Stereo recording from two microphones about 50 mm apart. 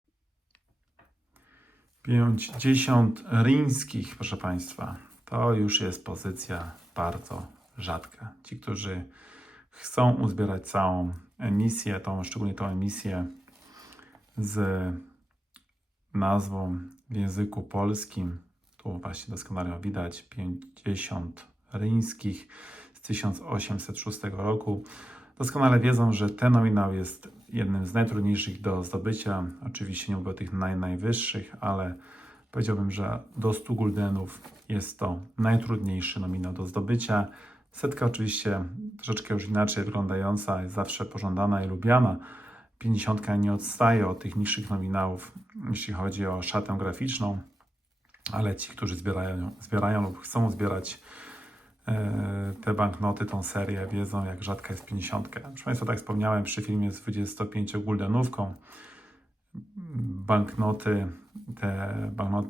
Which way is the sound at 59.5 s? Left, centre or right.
Right.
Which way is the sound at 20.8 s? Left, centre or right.
Right.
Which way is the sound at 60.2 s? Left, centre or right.
Right.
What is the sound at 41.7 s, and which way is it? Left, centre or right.
Speech, right.